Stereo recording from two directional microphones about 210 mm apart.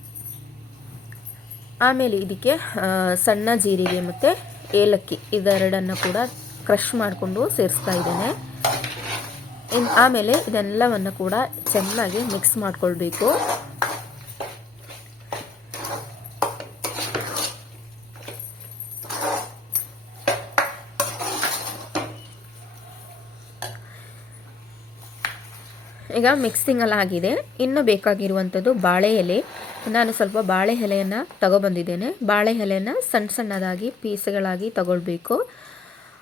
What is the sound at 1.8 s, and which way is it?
A woman's voice, 10° left (ahead or behind).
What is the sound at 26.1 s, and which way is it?
Speech, 5° left (ahead or behind).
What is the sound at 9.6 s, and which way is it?
A woman's voice, 10° left (ahead or behind).